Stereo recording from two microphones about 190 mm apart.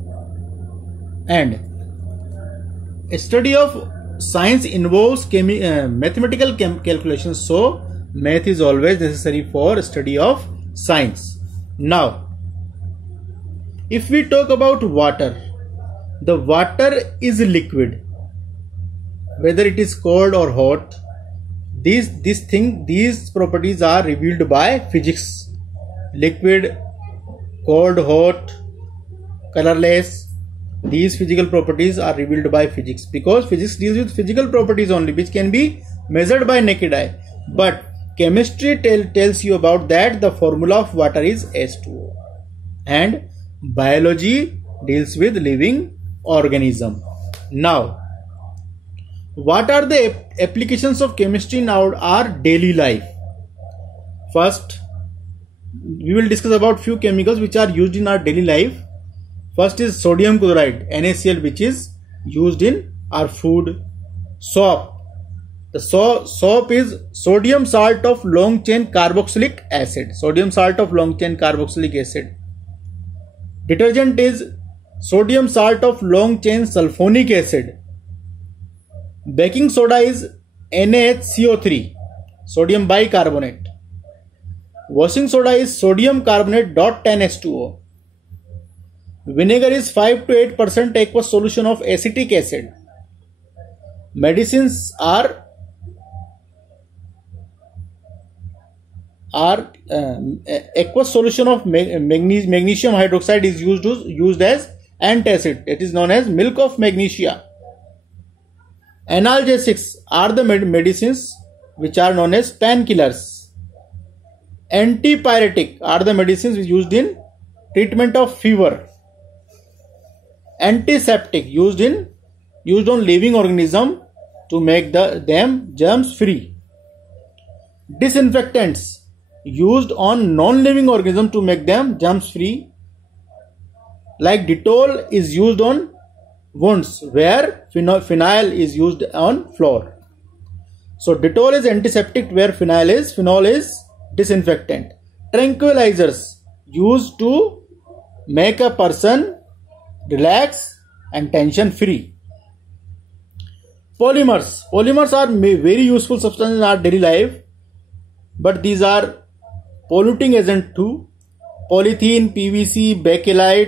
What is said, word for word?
And a study of science involves chemi uh, mathematical calculations. So math is always necessary for study of science. Now, if we talk about water, the water is liquid, whether it is cold or hot. These this thing these properties are revealed by physics. Liquid, cold, hot, colorless, these physical properties are revealed by physics, because physics deals with physical properties only, which can be measured by naked eye. But chemistry tell, tells you about that the formula of water is H two O. And biology deals with living organism. Now, what are the applications of chemistry in our, our daily life? First, we will discuss about few chemicals which are used in our daily life. First is sodium chloride, N A C L, which is used in our food. Soap. The so soap is sodium salt of long chain carboxylic acid. Sodium salt of long chain carboxylic acid. Detergent is sodium salt of long chain sulfonic acid. Baking soda is N A H C O three, sodium bicarbonate. Washing soda is sodium carbonate dot ten H two O. Vinegar is five to eight percent aqueous solution of acetic acid. Medicines are are uh, aqueous solution of magne magnesium hydroxide is used used as antacid. It is known as milk of magnesia. Analgesics are the med medicines which are known as painkillers. Antipyretic are the medicines used in treatment of fever. Antiseptic used in used on living organism to make the them germs free. Disinfectants used on non-living organism to make them germs free. Like Dettol is used on wounds, where phenyl is used on flour. So Dettol is antiseptic, where phenyl is phenol is disinfectant. Tranquilizers used to make a person relax and tension free. Polymers. Polymers are very useful substances in our daily life, but these are polluting agent too. Polythene, P V C, bakelite,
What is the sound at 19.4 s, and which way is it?
Speech, 5° left (ahead or behind).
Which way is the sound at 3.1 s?
5° left (ahead or behind).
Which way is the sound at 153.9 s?
10° left (ahead or behind).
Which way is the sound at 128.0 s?
10° left (ahead or behind).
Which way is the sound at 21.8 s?
5° left (ahead or behind).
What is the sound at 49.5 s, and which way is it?
Speech, 5° left (ahead or behind).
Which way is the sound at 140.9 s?
5° left (ahead or behind).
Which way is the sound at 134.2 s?
5° left (ahead or behind).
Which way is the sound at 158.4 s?
5° left (ahead or behind).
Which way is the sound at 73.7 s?
5° left (ahead or behind).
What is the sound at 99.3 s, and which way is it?
Speech, 5° left (ahead or behind).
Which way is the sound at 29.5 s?
5° left (ahead or behind).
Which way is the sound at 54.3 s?
5° left (ahead or behind).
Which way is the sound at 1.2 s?
5° left (ahead or behind).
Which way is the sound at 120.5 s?
5° left (ahead or behind).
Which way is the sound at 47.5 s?
5° left (ahead or behind).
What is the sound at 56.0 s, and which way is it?
Speech, 5° left (ahead or behind).